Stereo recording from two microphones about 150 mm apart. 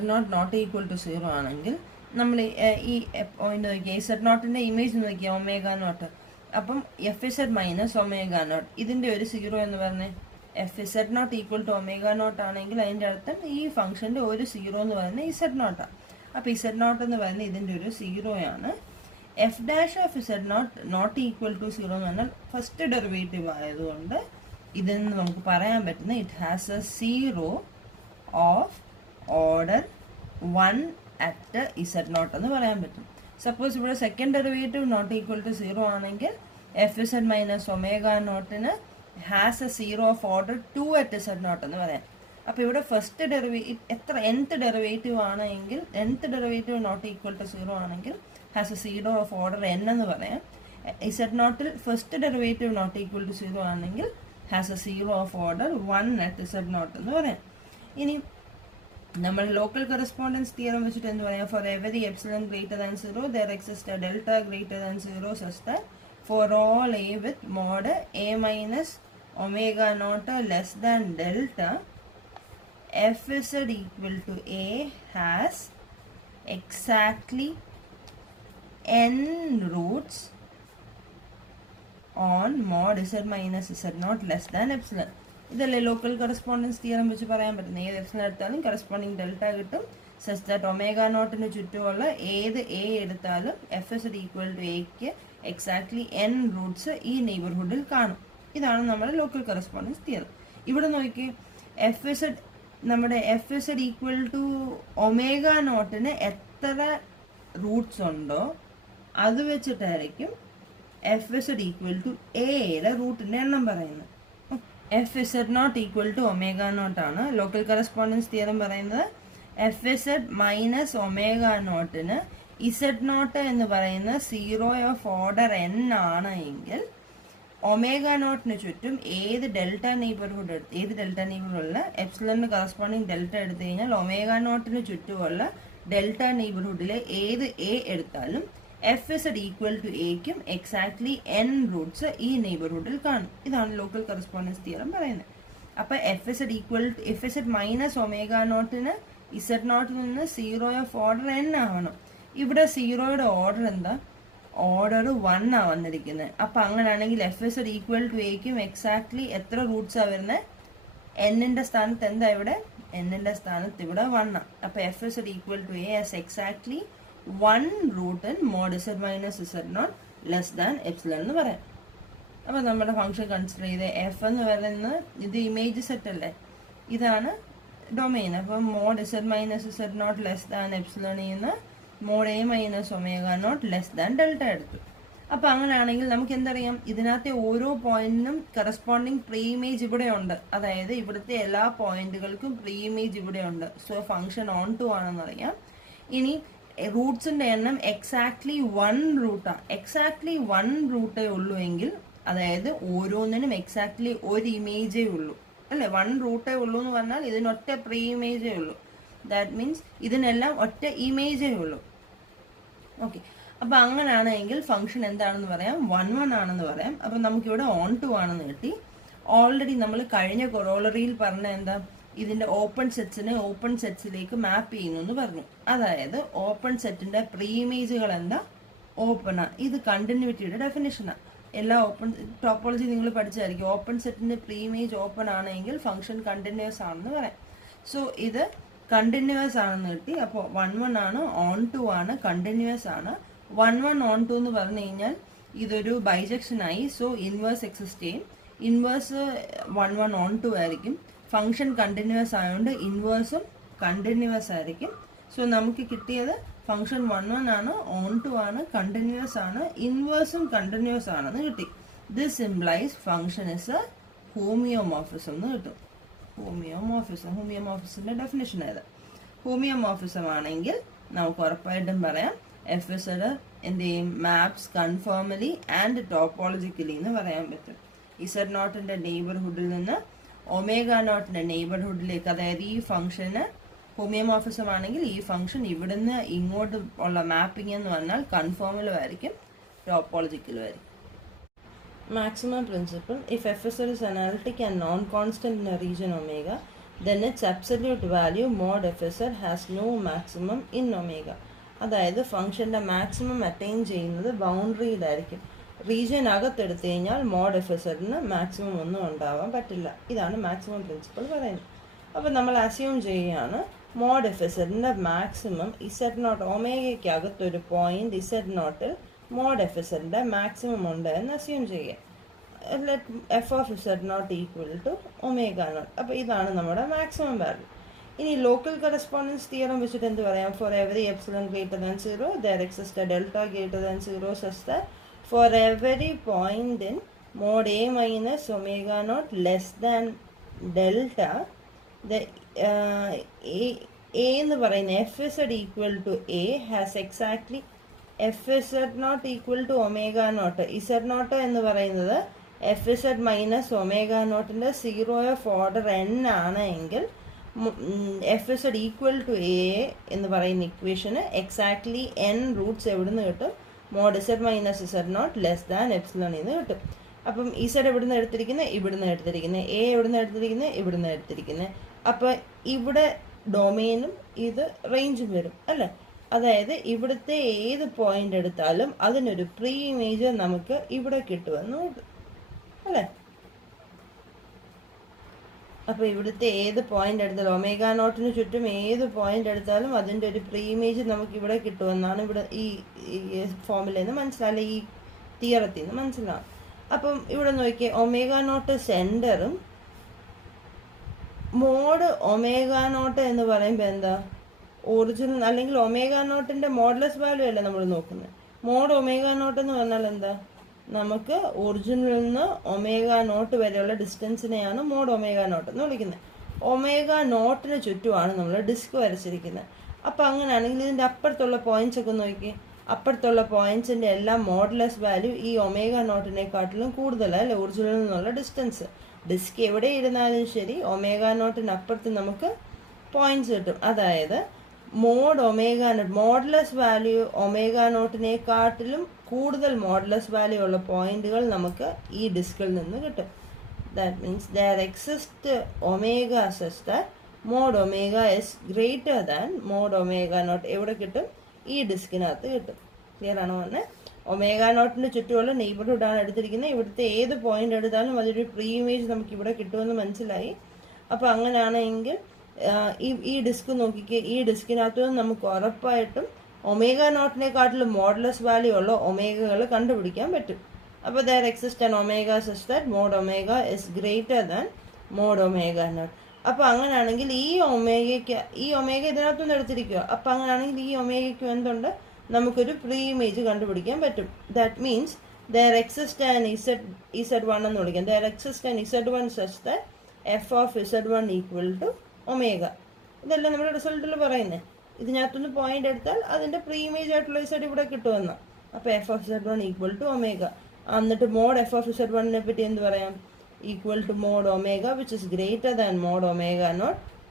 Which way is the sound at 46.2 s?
60° right (ahead or behind).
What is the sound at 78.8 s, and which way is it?
Speech, 70° right (ahead or behind).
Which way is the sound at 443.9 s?
50° right (ahead or behind).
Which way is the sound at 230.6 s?
65° right (ahead or behind).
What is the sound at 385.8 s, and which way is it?
Speech, 50° right (ahead or behind).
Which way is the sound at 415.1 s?
50° right (ahead or behind).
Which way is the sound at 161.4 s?
70° right (ahead or behind).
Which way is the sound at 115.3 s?
65° right (ahead or behind).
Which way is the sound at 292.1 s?
45° right (ahead or behind).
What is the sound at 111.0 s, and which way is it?
A woman's voice, 65° right (ahead or behind).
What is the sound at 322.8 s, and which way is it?
Speech, 45° right (ahead or behind).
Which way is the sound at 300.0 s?
50° right (ahead or behind).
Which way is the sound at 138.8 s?
70° right (ahead or behind).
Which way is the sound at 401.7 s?
50° right (ahead or behind).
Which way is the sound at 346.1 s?
50° right (ahead or behind).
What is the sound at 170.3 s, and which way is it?
A woman's voice, 60° right (ahead or behind).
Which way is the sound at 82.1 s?
70° right (ahead or behind).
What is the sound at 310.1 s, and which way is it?
Speech, 45° right (ahead or behind).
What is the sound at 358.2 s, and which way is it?
Speech, 50° right (ahead or behind).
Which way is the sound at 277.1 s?
65° right (ahead or behind).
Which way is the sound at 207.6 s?
70° right (ahead or behind).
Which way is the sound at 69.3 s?
65° right (ahead or behind).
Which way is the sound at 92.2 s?
70° right (ahead or behind).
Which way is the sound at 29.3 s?
60° right (ahead or behind).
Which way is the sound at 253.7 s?
65° right (ahead or behind).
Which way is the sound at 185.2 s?
65° right (ahead or behind).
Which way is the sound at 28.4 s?
70° right (ahead or behind).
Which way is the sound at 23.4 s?
60° right (ahead or behind).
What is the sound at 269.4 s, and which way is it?
Speech, 60° right (ahead or behind).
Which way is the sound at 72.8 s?
65° right (ahead or behind).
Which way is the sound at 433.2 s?
50° right (ahead or behind).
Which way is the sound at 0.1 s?
65° right (ahead or behind).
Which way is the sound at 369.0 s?
50° right (ahead or behind).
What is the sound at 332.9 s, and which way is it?
Speech, 45° right (ahead or behind).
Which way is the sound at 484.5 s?
50° right (ahead or behind).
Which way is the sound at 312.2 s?
45° right (ahead or behind).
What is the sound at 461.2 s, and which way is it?
A woman's voice, 50° right (ahead or behind).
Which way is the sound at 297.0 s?
50° right (ahead or behind).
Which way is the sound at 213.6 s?
65° right (ahead or behind).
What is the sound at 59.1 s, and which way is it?
Speech, 65° right (ahead or behind).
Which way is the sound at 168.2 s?
65° right (ahead or behind).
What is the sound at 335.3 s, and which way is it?
Speech, 45° right (ahead or behind).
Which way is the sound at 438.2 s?
50° right (ahead or behind).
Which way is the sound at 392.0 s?
50° right (ahead or behind).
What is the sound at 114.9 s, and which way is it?
A woman's voice, 65° right (ahead or behind).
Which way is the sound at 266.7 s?
65° right (ahead or behind).